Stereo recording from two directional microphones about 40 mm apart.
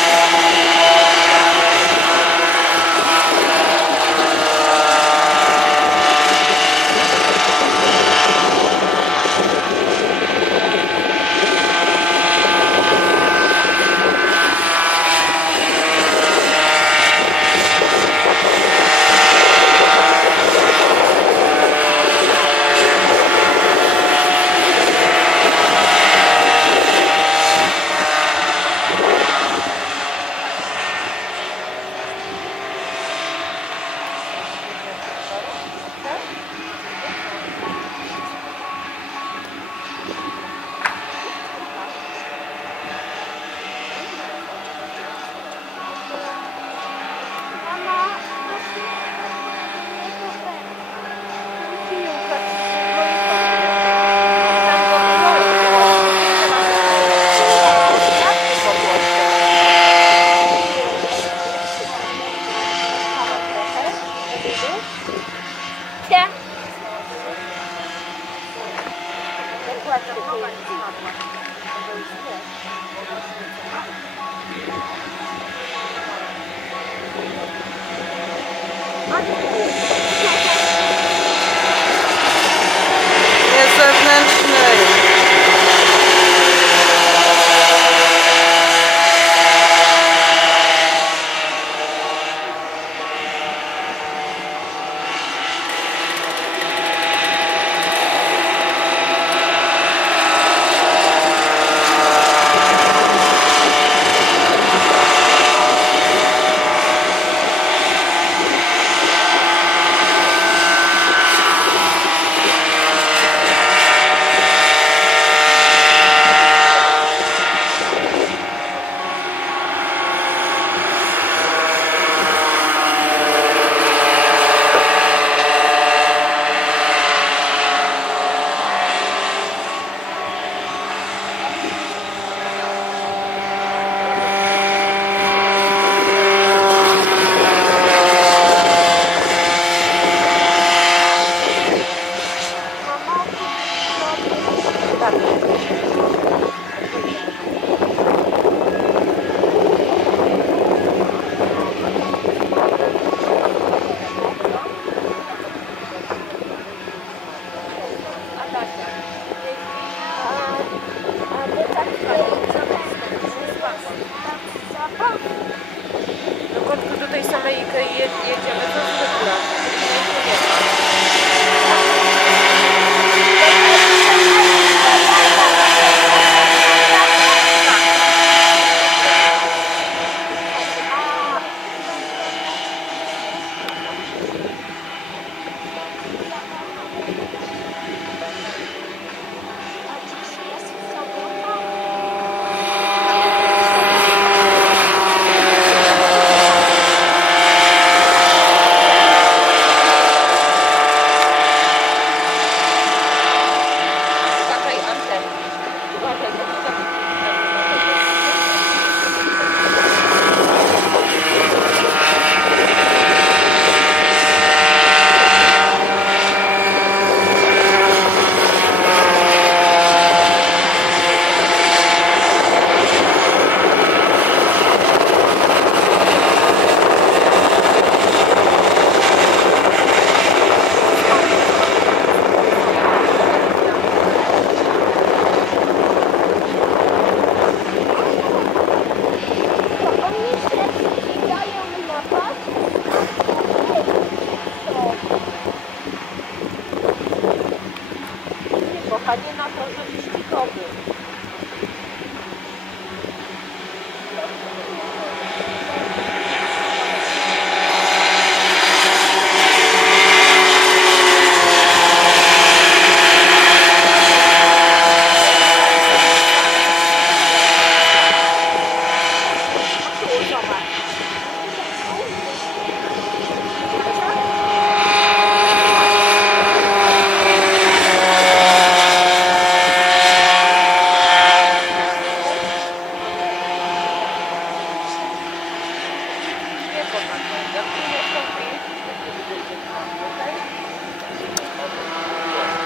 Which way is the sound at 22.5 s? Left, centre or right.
Right.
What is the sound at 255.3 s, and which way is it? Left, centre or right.
Vehicle, centre.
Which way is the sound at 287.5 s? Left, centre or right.
Centre.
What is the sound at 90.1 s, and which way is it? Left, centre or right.
Rub, centre.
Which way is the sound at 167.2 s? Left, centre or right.
Right.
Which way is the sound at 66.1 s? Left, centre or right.
Right.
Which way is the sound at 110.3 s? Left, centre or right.
Right.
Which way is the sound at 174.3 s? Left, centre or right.
Centre.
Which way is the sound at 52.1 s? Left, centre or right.
Right.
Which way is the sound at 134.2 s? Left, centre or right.
Right.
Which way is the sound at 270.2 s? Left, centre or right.
Centre.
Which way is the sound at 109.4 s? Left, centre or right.
Right.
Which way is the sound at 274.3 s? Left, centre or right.
Centre.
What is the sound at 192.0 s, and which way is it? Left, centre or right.
Vehicle, right.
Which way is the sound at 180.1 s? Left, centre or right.
Centre.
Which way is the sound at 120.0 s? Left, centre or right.
Right.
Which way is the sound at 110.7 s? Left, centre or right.
Right.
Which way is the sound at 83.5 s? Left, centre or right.
Centre.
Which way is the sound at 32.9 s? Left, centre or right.
Centre.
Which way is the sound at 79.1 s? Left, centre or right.
Centre.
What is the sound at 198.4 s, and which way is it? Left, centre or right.
Vehicle, right.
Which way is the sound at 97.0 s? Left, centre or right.
Right.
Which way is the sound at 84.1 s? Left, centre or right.
Centre.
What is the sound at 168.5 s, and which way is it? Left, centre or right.
Vehicle, centre.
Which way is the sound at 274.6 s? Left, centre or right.
Right.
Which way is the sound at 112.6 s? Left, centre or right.
Right.